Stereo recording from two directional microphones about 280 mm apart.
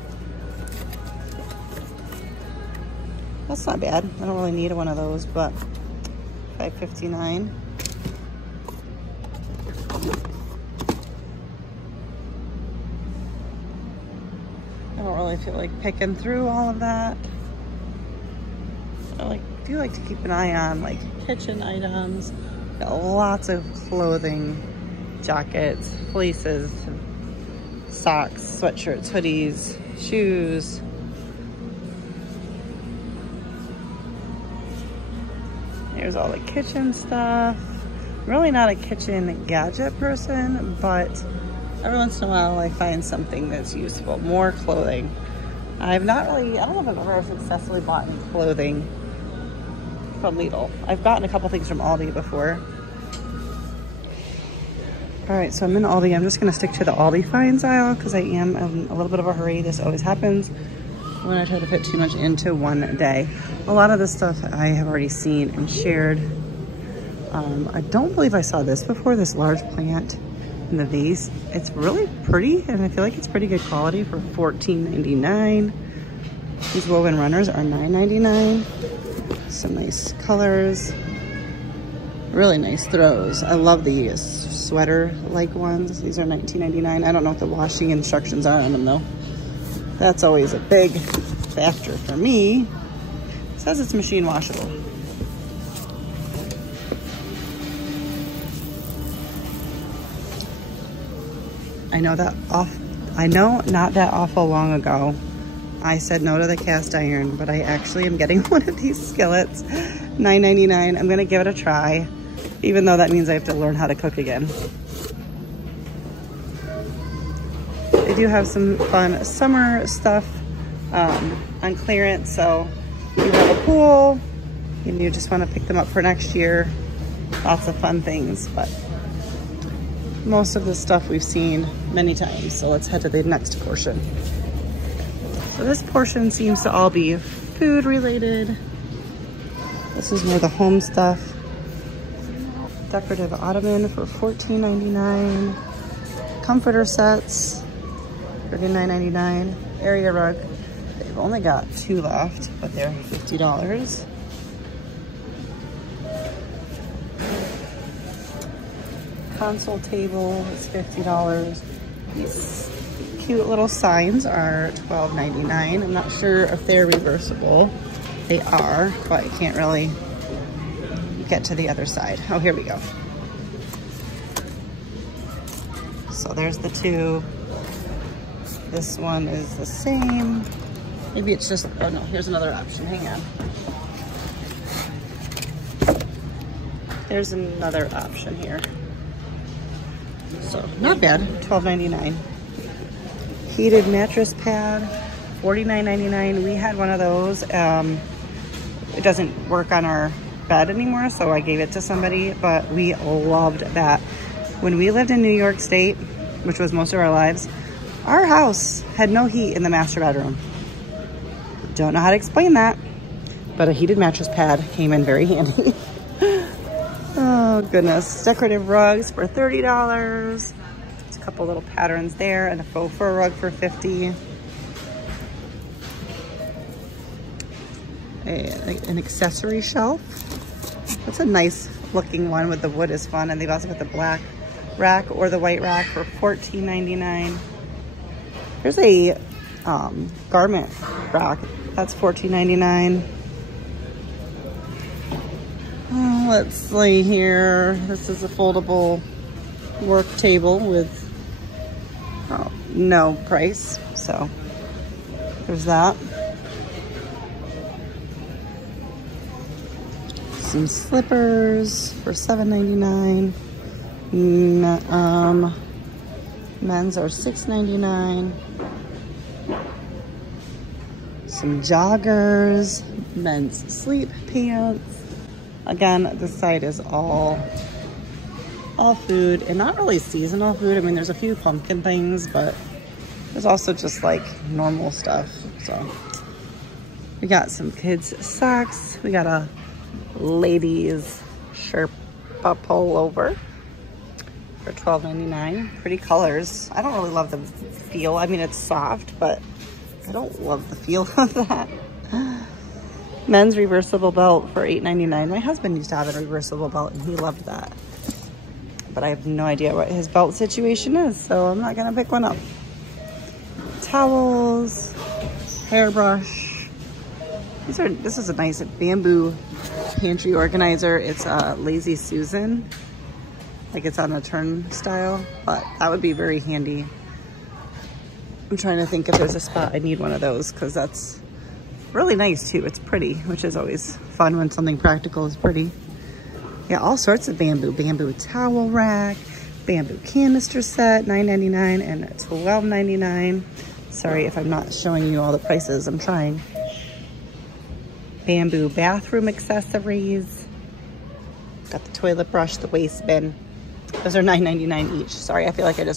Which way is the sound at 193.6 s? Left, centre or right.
Centre.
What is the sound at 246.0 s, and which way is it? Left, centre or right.
Speech, centre.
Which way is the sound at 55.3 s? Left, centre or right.
Centre.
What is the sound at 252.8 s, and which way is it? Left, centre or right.
Speech, centre.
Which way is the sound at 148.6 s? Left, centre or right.
Centre.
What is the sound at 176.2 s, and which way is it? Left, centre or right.
Speech, centre.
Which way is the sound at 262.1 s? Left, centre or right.
Centre.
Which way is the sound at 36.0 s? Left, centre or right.
Centre.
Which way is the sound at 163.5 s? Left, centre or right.
Centre.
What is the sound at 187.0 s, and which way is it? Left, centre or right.
Speech, centre.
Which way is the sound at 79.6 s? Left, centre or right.
Centre.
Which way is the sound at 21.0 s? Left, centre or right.
Centre.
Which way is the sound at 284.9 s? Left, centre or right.
Centre.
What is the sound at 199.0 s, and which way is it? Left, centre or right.
A woman's voice, centre.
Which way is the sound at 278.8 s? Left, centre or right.
Right.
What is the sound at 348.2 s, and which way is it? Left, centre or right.
Speech, centre.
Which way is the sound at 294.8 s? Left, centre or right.
Centre.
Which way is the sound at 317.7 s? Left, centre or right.
Centre.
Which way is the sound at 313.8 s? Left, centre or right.
Centre.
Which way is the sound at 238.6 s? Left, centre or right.
Centre.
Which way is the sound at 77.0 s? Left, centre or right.
Centre.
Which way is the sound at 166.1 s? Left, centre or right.
Centre.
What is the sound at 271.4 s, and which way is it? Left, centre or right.
A woman's voice, centre.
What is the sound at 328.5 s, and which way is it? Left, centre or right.
Speech, centre.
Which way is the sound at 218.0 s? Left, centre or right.
Centre.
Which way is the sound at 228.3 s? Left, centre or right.
Centre.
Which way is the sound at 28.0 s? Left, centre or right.
Centre.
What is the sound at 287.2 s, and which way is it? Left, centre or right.
A woman's voice, centre.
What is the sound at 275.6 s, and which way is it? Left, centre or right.
A woman's voice, centre.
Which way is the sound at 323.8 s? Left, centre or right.
Centre.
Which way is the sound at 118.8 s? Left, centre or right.
Centre.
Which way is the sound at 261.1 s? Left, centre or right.
Centre.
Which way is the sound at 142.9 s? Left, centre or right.
Centre.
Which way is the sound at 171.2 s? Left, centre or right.
Centre.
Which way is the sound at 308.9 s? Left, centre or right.
Centre.